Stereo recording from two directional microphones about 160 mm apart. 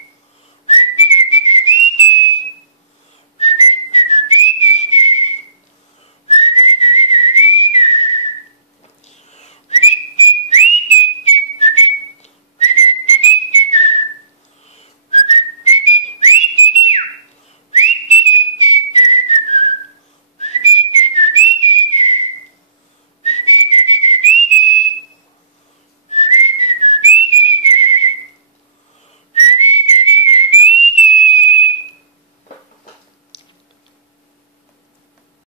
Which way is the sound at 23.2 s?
45° left (ahead or behind).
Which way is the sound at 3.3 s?
45° left (ahead or behind).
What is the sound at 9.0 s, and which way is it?
Whistling, 45° left (ahead or behind).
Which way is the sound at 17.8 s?
45° left (ahead or behind).